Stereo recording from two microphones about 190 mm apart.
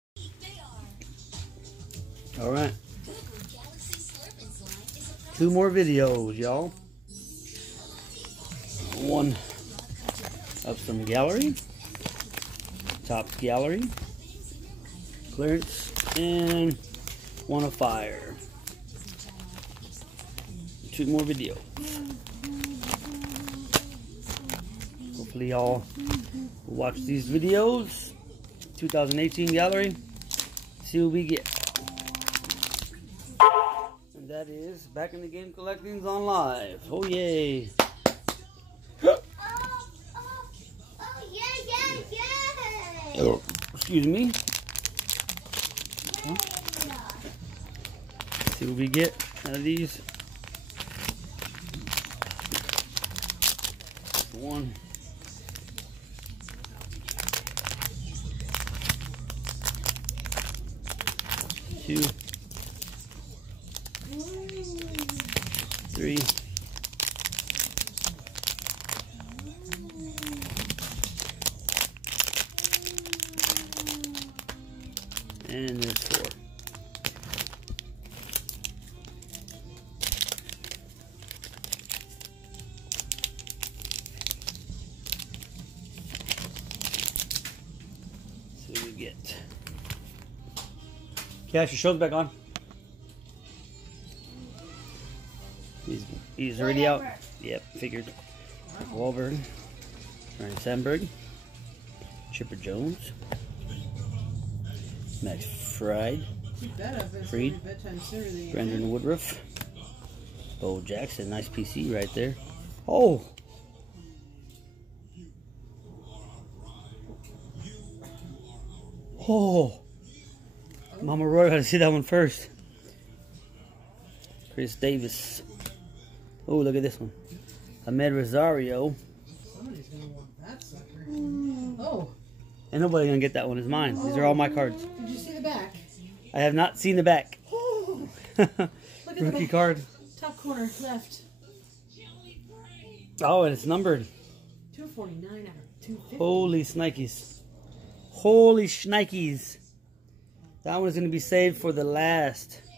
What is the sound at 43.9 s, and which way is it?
Speech, 10° left (ahead or behind).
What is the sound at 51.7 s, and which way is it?
Crumpling, centre (ahead or behind).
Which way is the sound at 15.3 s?
10° right (ahead or behind).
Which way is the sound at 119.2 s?
5° right (ahead or behind).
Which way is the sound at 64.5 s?
Centre (ahead or behind).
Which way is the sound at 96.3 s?
5° left (ahead or behind).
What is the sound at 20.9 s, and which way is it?
Speech, centre (ahead or behind).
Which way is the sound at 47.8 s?
5° left (ahead or behind).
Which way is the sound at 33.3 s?
65° left (ahead or behind).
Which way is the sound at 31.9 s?
5° left (ahead or behind).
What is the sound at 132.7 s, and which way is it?
Speech, 15° right (ahead or behind).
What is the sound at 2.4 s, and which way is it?
Speech, 5° right (ahead or behind).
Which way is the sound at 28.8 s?
10° left (ahead or behind).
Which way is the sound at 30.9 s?
10° left (ahead or behind).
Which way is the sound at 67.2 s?
40° right (ahead or behind).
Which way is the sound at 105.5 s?
Centre (ahead or behind).